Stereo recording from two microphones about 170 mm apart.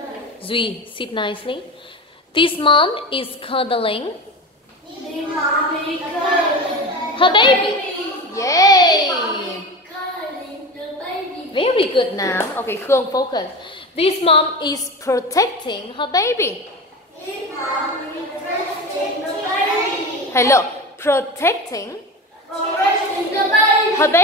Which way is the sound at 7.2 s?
30° left (ahead or behind).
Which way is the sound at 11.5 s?
30° left (ahead or behind).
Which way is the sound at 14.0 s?
30° left (ahead or behind).